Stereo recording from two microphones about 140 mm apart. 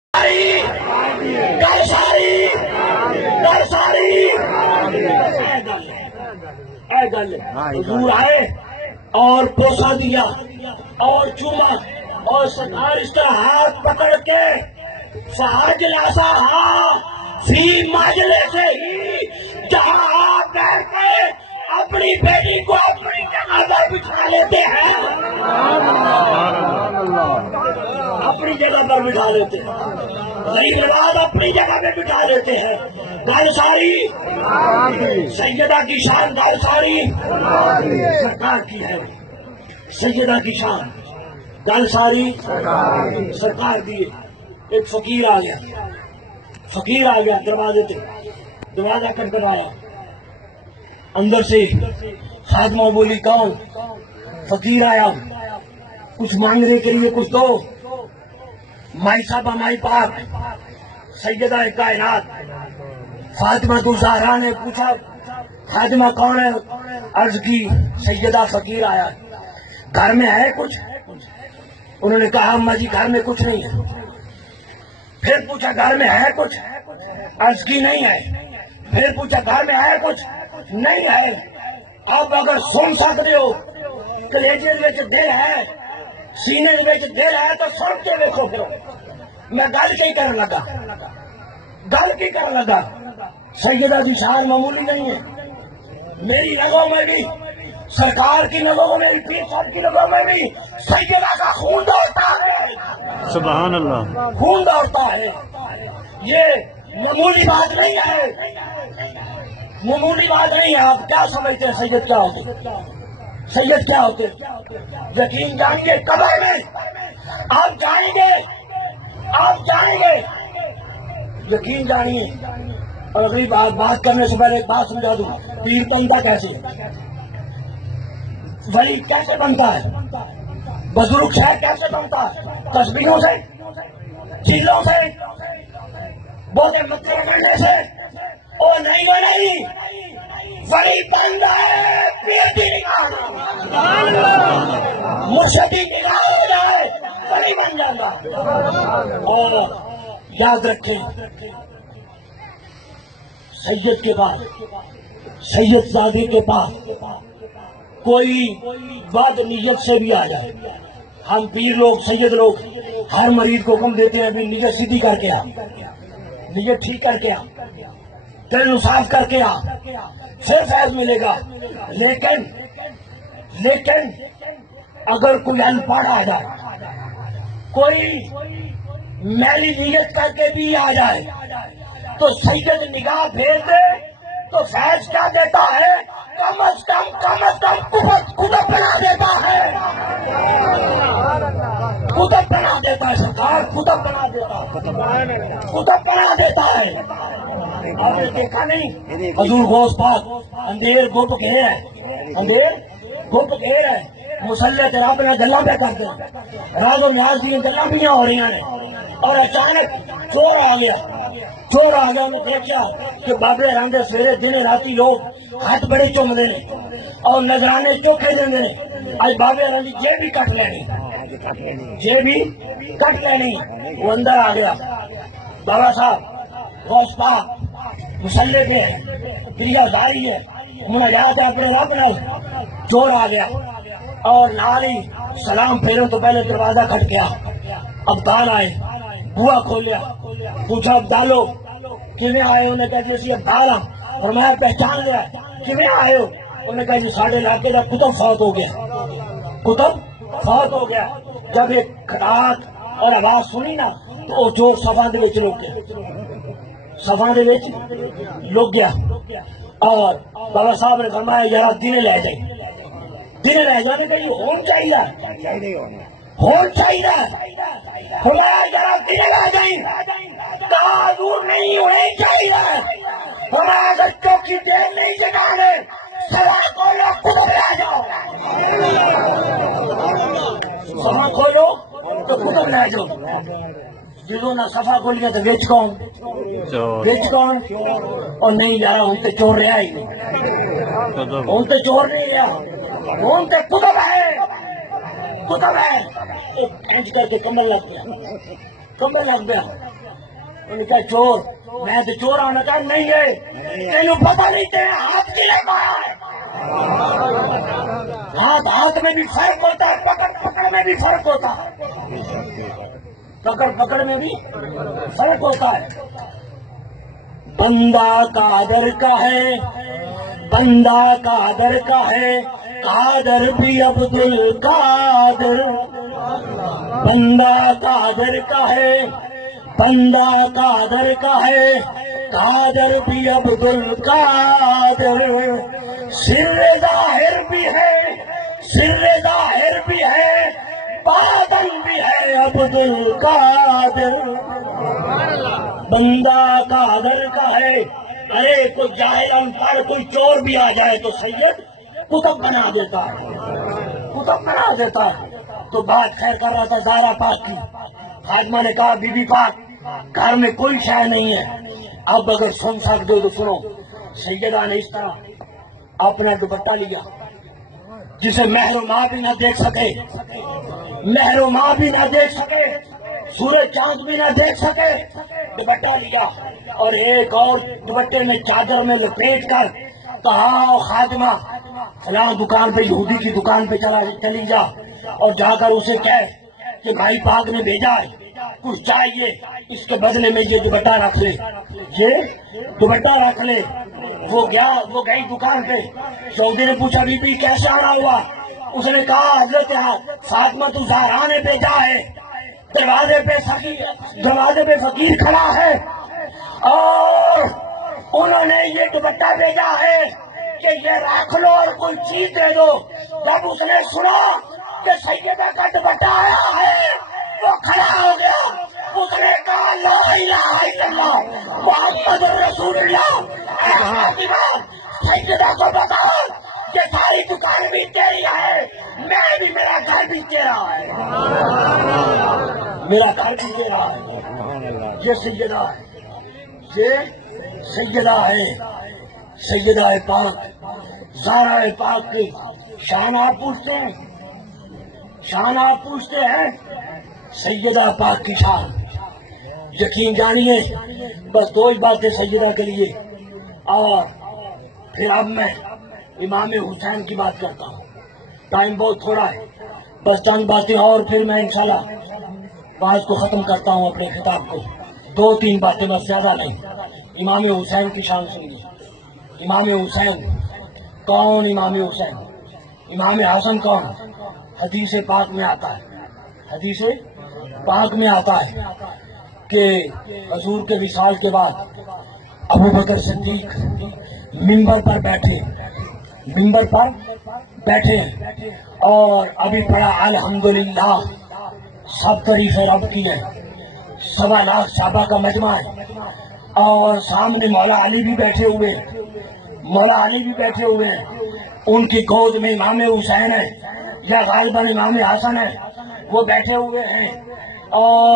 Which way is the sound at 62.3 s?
20° left (ahead or behind).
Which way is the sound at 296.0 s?
45° left (ahead or behind).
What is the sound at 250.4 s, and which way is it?
A man's voice, 40° left (ahead or behind).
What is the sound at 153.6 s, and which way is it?
A man's voice, 40° left (ahead or behind).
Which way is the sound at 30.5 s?
45° left (ahead or behind).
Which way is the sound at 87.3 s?
25° left (ahead or behind).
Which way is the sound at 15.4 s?
50° left (ahead or behind).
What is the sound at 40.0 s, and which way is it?
Speech, 50° left (ahead or behind).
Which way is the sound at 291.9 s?
30° left (ahead or behind).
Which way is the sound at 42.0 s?
35° left (ahead or behind).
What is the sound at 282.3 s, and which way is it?
Chatter, 30° left (ahead or behind).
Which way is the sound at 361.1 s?
35° left (ahead or behind).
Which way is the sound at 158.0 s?
50° left (ahead or behind).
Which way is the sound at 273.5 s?
35° left (ahead or behind).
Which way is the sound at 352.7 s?
35° left (ahead or behind).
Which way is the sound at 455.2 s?
35° left (ahead or behind).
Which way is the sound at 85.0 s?
25° left (ahead or behind).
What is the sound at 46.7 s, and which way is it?
Speech, 40° left (ahead or behind).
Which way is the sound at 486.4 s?
30° left (ahead or behind).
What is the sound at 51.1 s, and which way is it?
A man's voice, 55° left (ahead or behind).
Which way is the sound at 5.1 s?
45° left (ahead or behind).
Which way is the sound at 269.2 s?
45° left (ahead or behind).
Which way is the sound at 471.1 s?
30° left (ahead or behind).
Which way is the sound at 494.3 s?
30° left (ahead or behind).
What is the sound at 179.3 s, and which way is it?
A man's voice, 30° left (ahead or behind).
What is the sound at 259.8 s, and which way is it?
A man's voice, 35° left (ahead or behind).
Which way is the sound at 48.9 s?
50° left (ahead or behind).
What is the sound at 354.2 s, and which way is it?
Speech, 25° left (ahead or behind).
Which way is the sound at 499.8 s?
30° left (ahead or behind).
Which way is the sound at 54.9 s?
25° left (ahead or behind).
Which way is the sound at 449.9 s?
35° left (ahead or behind).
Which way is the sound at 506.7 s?
30° left (ahead or behind).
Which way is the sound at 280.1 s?
50° left (ahead or behind).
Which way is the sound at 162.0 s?
45° left (ahead or behind).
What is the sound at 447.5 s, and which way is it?
A man's voice, 35° left (ahead or behind).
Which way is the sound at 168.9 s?
30° left (ahead or behind).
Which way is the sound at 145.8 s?
40° left (ahead or behind).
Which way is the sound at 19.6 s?
50° left (ahead or behind).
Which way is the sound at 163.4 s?
25° left (ahead or behind).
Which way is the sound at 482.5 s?
35° left (ahead or behind).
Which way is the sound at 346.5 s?
50° left (ahead or behind).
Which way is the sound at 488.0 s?
30° left (ahead or behind).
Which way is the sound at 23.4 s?
50° left (ahead or behind).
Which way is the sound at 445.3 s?
35° left (ahead or behind).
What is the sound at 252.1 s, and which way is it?
A man's voice, 45° left (ahead or behind).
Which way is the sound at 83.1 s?
25° left (ahead or behind).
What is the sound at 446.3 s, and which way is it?
Speech, 25° left (ahead or behind).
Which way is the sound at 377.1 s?
35° left (ahead or behind).